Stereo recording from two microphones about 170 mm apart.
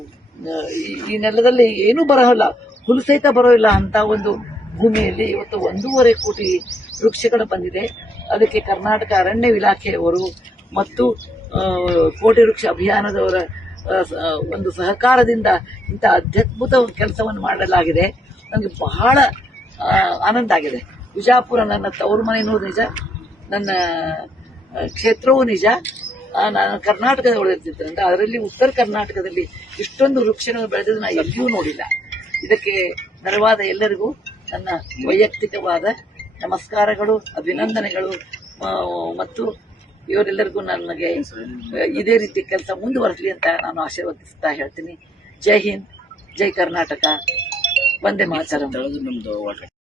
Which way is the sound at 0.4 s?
15° left (ahead or behind).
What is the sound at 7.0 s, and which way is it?
A man's voice, 10° left (ahead or behind).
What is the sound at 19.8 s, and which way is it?
A man's voice, 5° left (ahead or behind).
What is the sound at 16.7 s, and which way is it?
A man's voice, centre (ahead or behind).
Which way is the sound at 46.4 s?
Centre (ahead or behind).